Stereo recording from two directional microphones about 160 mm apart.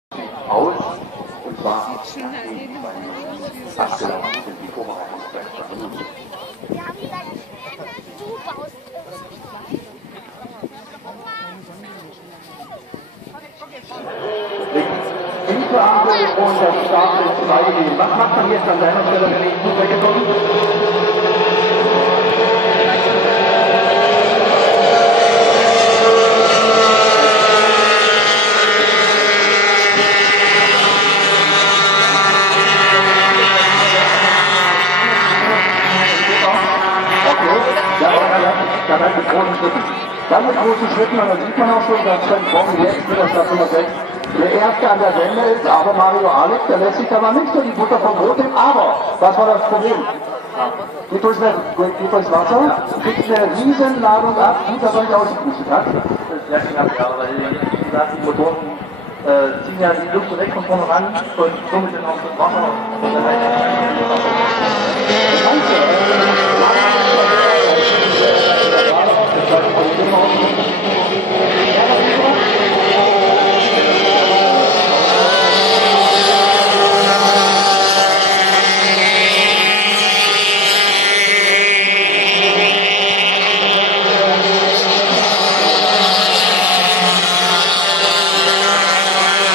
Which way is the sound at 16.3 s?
35° left (ahead or behind).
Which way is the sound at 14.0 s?
15° left (ahead or behind).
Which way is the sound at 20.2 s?
20° left (ahead or behind).